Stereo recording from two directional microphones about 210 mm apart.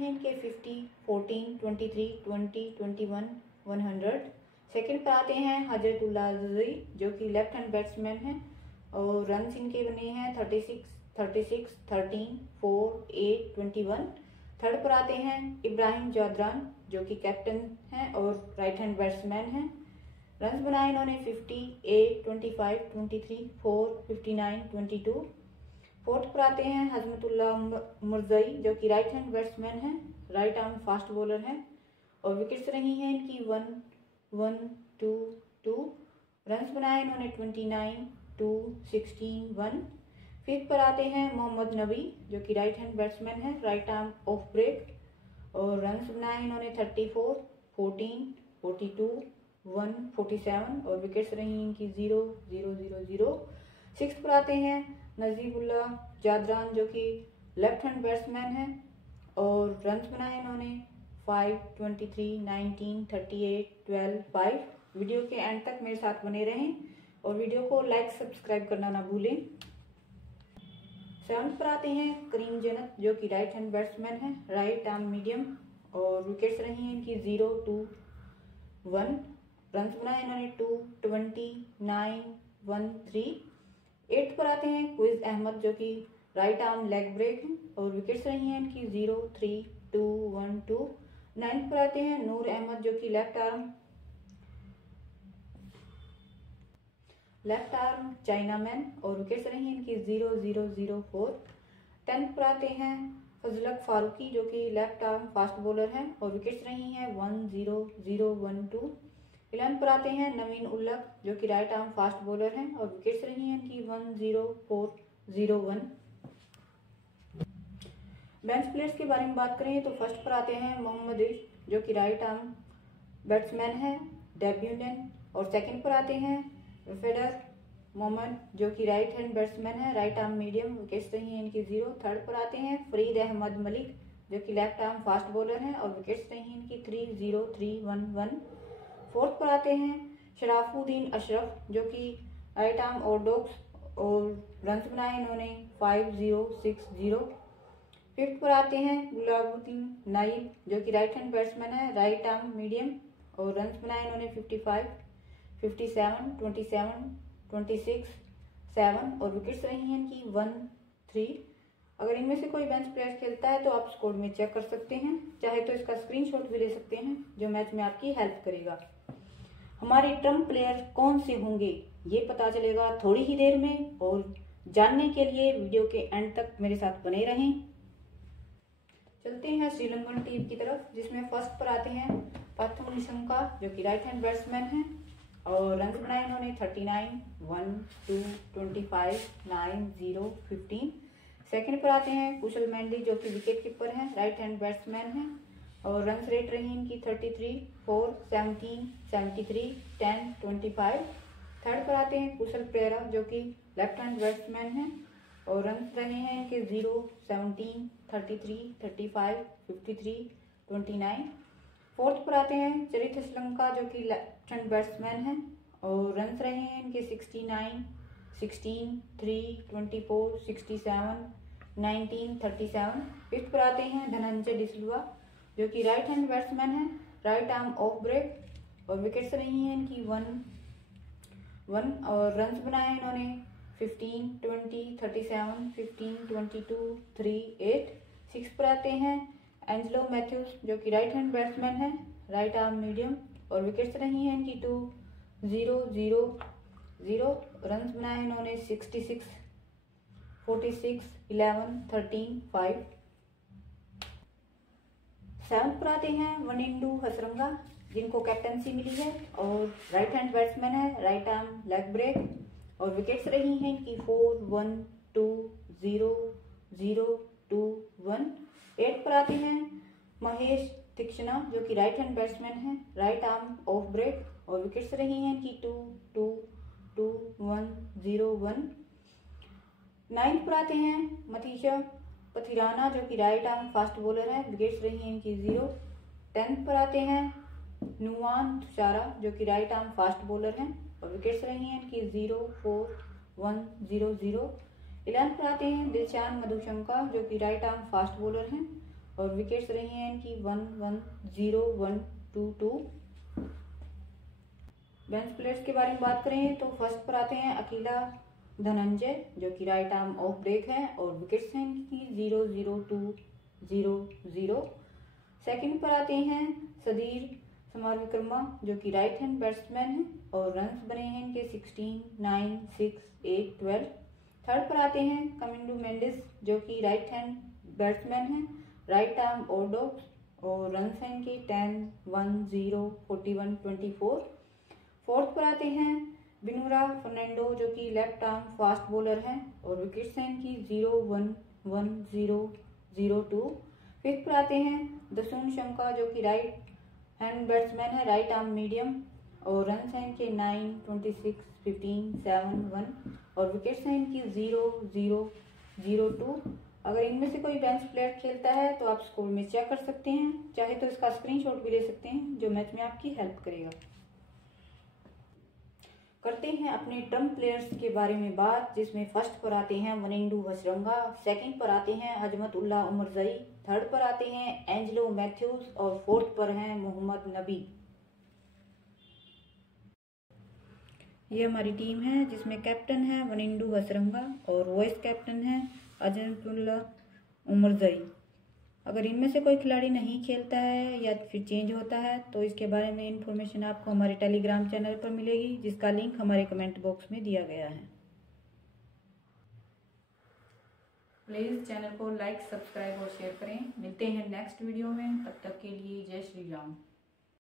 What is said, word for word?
Hand के fifty, fourteen, twenty three, twenty, twenty one, one hundred. Second पर आते हैं हजरतुल्लाह अज़ज़ी जो कि लेफ्ट हैंड बैट्समैन हैं और रन्स इनके बने हैं thirty six, thirty six, thirteen, four, eight, twenty one. Third पर आते हैं इब्राहिम जादरान जो कि कैप्टन हैं और राइट हैंड बैट्समैन हैं। रन्स बनाए इन्होंने fifty, eight, twenty five, twenty three, four, fifty nine, twenty two. Fourth पर आते हैं हजमतुल्लाह मुर्ज़ई जो कि राइट हैंड बैट्समैन हैं, राइट आर्म फास्ट बॉलर हैं और विकेट्स रही हैं इनकी one, one, to, to. Runs बनाए इन्होंने twenty nine, to, sixteen, one. Fifth पर आते हैं मोहम्मद नबी जो कि राइट हैंड बैट्समैन है, राइट आर्म ऑफ ब्रेक और रन्स बनाए इन्होंने thirty four, fourteen, forty two, one, forty seven और विकेट्स रही इनकी zero, zero, zero, zero. Sixth पर आते हैं नजीबुल्लाह जादरान जो कि लेफ्ट हैंड बैट्समैन हैं और रन्स बनाए इन्होंने five, twenty three, nineteen, thirty eight, twelve, five. Video के एंड तक मेरे साथ बने रहें और वीडियो को लाइक सब्सक्राइब करना ना भूलें। सेवंथ पर आते हैं करीम जन्नत जो कि राइट हैंड बैट्समैन हैं, राइट आर्म मीडियम और विकेट्स रही हैं इनकी जीरो, टू, वन। रन्स बनाए इन्होंने to, twenty, nine, one, three. Eighth पर आते हैं क्विज अहमद जो कि राइट आर्म लेग ब्रेक हैं और विकेट्स रही हैं इनकी zero, three, to, one, to. Ninth पर आते हैं नूर अहमद जो कि left arm left arm China man और विकेट्स रही हैं इनकी zero, zero, zero, four. Tenth पर आते हैं फजलक फारूकी जो कि लेफ्ट आर्म फास्ट बॉलर हैं और विकेट्स रही हैं one, zero, zero, one, to. Eleven पर आते हैं नवीन उल्लक जो कि राइट आर्म फास्ट बॉलर हैं और विकेट्स रही हैं इनकी one, zero, four, zero, one. Bench players के बारे में बात करें तो फर्स्ट पर आते हैं मोहम्मद इश्क जो कि राइट आर्म बैट्समैन है, डेब्यूटेंट और सेकंड पर आते हैं फेडर मोहम्मद जो कि राइट हैंड बैट्समैन है, राइट आर्म मीडियम, विकेट्स रही हैं इनकी जीरो। थर्ड पर आते हैं फरीद अहमद मलिक जो कि लेफ्ट आर्म फास्ट बॉलर हैं और विकेट्स रही हैं इनकी three, zero, three, one, one. Fourth पर आते हैं शराफुद्दीन अशरफ जो कि राइट आर्म ऑर्डोक्स और रन्स बनाए इन्होंने five, zero, six, zero. Fifth पर आते हैं गुलाबुद्दीन नाइब जो कि राइट हैंड बैट्समैन है, राइट आर्म मीडियम और रन्स बनाए इन्होंने fifty five, fifty seven, twenty seven, twenty six, seven और विकेट्स रही हैं इनकी वन, थ्री। अगर इनमें से कोई बेंच प्लेयर खेलता है तो आप स्कोर में चेक कर सकते हैं, चाहे तो इसका स्क्रीनशॉट भी ले सकते हैं जो मैच में आपकी हेल्प करेगा। हमारे ट्रम्प प्लेयर कौन से होंगे ये पता चलेगा थोड़ी ही देर में और जानने के लिए वीडियो के एंड तक मेरे साथ बने रहें। चलते हैं श्रीलंकन टीम की तरफ जिसमें फर्स्ट पर आते हैं पाथुम निशंका जो कि राइट हैंड बैट्समैन हैं और रन्स बनाए इन्होंने thirty nine, one, to, twenty five, nine, zero, fifteen. Second पर आते हैं कुशल मेंडी जो कि विकेट कीपर हैं, राइट हैंड बैट्समैन हैं और रन्स रेट रही इनकी thirty three, four, seventeen, seventy three, ten, twenty five. Third पर आते हैं कुशल पेरा जो कि लेफ्ट हैंड बैट्समैन हैं और रन्स रहे हैं इनके zero, seventeen, thirty three, thirty five, fifty three, twenty nine. Fourth पर आते हैं चरित श्रीलंका जो कि लेफ्ट हैंड बैट्समैन हैं और रन रहे हैं इनके sixty nine, sixteen, three, twenty four, sixty seven, nineteen, thirty seven. Fifth पर आते हैं धनंजय डिसिल्वा जो कि राइट हैंड बैट्समैन हैं, राइट आर्म ऑफ ब्रेक और विकेट्स रही हैं इनकी वन वन और रन्स बनाए इन्होंने fifteen, twenty, thirty seven, fifteen, twenty two, three, eight. Six पर आते हैं एंजेलो मैथ्यूज जो कि राइट हैंड बैट्समैन हैं, राइट आर्म मीडियम और विकेट्स रही हैं इनकी to, zero, zero, zero. Runs बनाए इन्होंने sixty six, forty six, eleven, thirteen, five. Seventh पर आते हैं वनिंडू हसरंगा जिनको कैप्टनसी मिली है और राइट हैंड बैट्समैन है, राइट आर्म लेग ब्रेक और विकेट्स रही हैं इनकी four, one, to, zero, zero, to, one. Eight पर आते हैं महेश तीक्ष्णा जो कि राइट हैंड बैट्समैन हैं, राइट आर्म ऑफ ब्रेक और विकेट्स रही हैं इनकी to, to, to, one, zero, one. Ninth पर आते हैं मथीशा पथिराना जो कि राइट आर्म फास्ट बॉलर है, विकेट्स रही हैं इनकी जीरो। टेंथ पर आते हैं नुआन तुषारा जो कि राइट आर्म फास्ट बॉलर हैं और विकेट्स रही हैं इनकी zero, four, one, zero, zero. Eleventh पर आते हैं दिलशान मधुशंका जो कि राइट आर्म फास्ट बॉलर हैं और विकेट्स रही हैं इनकी one, one, zero, one, to, to. Bench players के बारे में बात करें तो फर्स्ट पर आते हैं अकेला धनंजय जो कि राइट आर्म ऑफ ब्रेक है और विकेट्स हैं इनकी zero, zero, to, zero, zero. Second पर आते हैं सदीर समारविक्रमा जो कि राइट हैंड बैट्समैन हैं और रन्स बने हैं इनके sixteen, nine, six, eight, twelve. Third पर आते हैं कमिंडू मेंडिस जो कि राइट हैंड बैट्समैन हैं, राइट आर्म ऑर्डोक्स और रन्स हैं इनके ten, one, zero, forty one, twenty four. Fourth पर आते हैं बिनुरा फर्नांडो जो कि लेफ्ट आर्म फास्ट बॉलर हैं और विकेट्स हैं इनकी zero, one, one, zero, zero, to. Fifth पर आते हैं दसुन शंका जो कि राइट हैंड बैट्समैन है, राइट आर्म मीडियम और रन्स हैं इनके nine, twenty six, fifteen, seven, one और विकेट्स हैं इनकी जीरो, जीरो, जीरो, टू। अगर इनमें से कोई बेंच प्लेयर खेलता है तो आप स्कोर में चेक कर सकते हैं, चाहे तो इसका स्क्रीनशॉट भी ले सकते हैं जो मैच में आपकी हेल्प करेगा। करते हैं अपने टर्म प्लेयर्स के बारे में बात, जिसमें फर्स्ट पर आते हैं वनिंडू हसरंगा, सेकंड पर आते हैं हजमत उल्लाह उमरजई, थर्ड पर आते हैं एंजेलो मैथ्यूज और फोर्थ पर हैं मोहम्मद नबी। ये हमारी टीम है जिसमें कैप्टन है वनिंडू हसरंगा और वाइस कैप्टन है हजमत उल्लाह उमरजई। अगर इनमें से कोई खिलाड़ी नहीं खेलता है या फिर चेंज होता है तो इसके बारे में इन्फॉर्मेशन आपको हमारे टेलीग्राम चैनल पर मिलेगी, जिसका लिंक हमारे कमेंट बॉक्स में दिया गया है। प्लीज़ चैनल को लाइक, सब्सक्राइब और शेयर करें। मिलते हैं नेक्स्ट वीडियो में, तब तक के लिए जय श्री राम।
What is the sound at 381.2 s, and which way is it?
Speech, 45° left (ahead or behind).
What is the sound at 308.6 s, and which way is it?
A woman's voice, 30° left (ahead or behind).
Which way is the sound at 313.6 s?
30° left (ahead or behind).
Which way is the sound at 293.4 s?
30° left (ahead or behind).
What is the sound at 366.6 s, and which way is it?
A woman's voice, 35° left (ahead or behind).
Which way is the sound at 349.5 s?
30° left (ahead or behind).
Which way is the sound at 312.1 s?
30° left (ahead or behind).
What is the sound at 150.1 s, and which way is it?
A woman's voice, 35° left (ahead or behind).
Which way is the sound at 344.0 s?
35° left (ahead or behind).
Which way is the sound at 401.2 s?
Centre (ahead or behind).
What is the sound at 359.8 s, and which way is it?
A woman's voice, 35° left (ahead or behind).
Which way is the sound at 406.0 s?
Centre (ahead or behind).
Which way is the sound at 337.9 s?
30° left (ahead or behind).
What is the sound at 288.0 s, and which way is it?
A woman's voice, 35° left (ahead or behind).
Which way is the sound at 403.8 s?
Centre (ahead or behind).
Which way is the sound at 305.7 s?
35° left (ahead or behind).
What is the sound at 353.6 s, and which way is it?
A woman's voice, 30° left (ahead or behind).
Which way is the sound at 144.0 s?
35° left (ahead or behind).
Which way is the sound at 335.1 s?
35° left (ahead or behind).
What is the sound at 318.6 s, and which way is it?
A woman's voice, 30° left (ahead or behind).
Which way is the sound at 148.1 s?
35° left (ahead or behind).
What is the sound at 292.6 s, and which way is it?
Speech, 10° left (ahead or behind).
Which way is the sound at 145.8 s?
30° left (ahead or behind).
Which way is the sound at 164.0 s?
35° left (ahead or behind).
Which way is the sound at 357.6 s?
35° left (ahead or behind).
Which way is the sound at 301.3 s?
30° left (ahead or behind).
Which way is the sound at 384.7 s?
40° left (ahead or behind).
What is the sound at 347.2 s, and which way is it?
A woman's voice, 35° left (ahead or behind).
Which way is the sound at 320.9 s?
30° left (ahead or behind).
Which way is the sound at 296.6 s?
30° left (ahead or behind).